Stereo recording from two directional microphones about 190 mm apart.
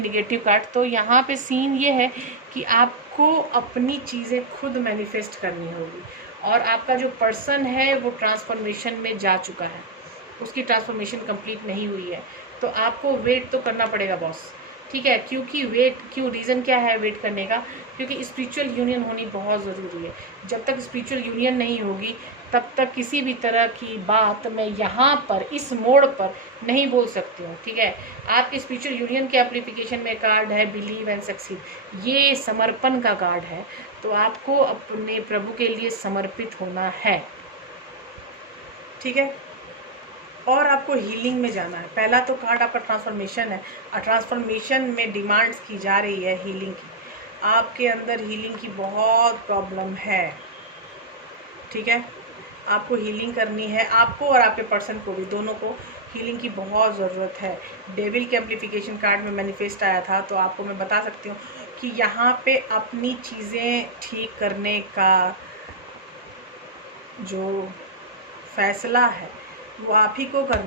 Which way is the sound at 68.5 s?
50° right (ahead or behind).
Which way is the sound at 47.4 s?
50° right (ahead or behind).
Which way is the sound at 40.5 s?
50° right (ahead or behind).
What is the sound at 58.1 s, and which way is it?
A woman's voice, 50° right (ahead or behind).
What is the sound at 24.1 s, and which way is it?
A woman's voice, 35° right (ahead or behind).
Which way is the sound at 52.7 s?
50° right (ahead or behind).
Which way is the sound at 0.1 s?
45° right (ahead or behind).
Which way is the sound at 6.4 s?
50° right (ahead or behind).